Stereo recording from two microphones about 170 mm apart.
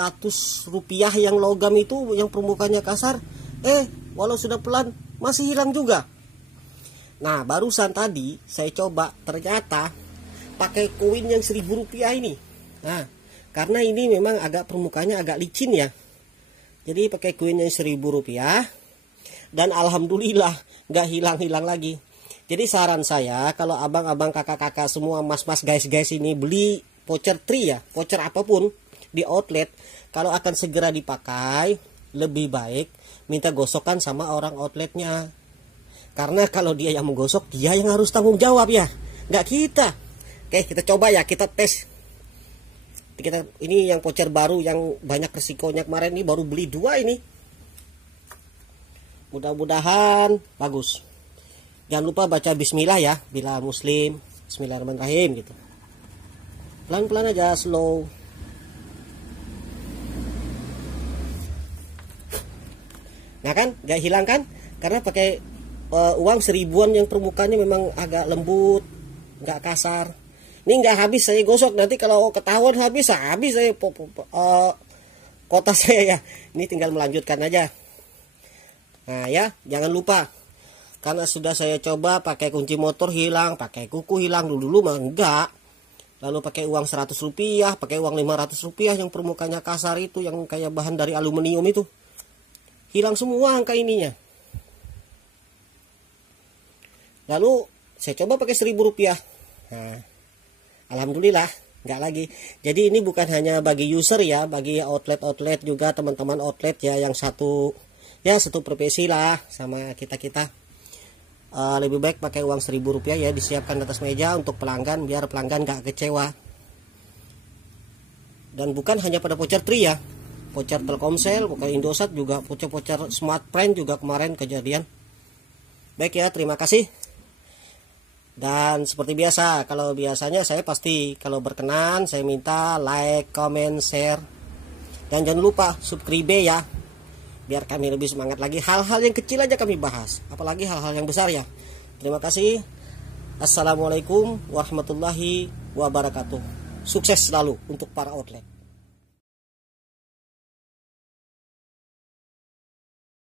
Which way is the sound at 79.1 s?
40° right (ahead or behind).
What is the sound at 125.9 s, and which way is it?
Speech, 35° right (ahead or behind).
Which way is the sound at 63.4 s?
40° right (ahead or behind).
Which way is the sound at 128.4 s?
35° right (ahead or behind).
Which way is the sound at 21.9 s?
40° right (ahead or behind).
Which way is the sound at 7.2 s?
30° right (ahead or behind).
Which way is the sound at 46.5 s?
55° right (ahead or behind).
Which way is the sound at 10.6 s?
50° right (ahead or behind).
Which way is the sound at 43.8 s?
40° right (ahead or behind).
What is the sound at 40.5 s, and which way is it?
Speech, 45° right (ahead or behind).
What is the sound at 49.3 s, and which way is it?
Speech, 40° right (ahead or behind).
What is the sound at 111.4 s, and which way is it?
A man's voice, 25° right (ahead or behind).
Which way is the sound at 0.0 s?
25° right (ahead or behind).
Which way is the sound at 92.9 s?
35° right (ahead or behind).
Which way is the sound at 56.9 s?
30° right (ahead or behind).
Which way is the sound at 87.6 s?
30° right (ahead or behind).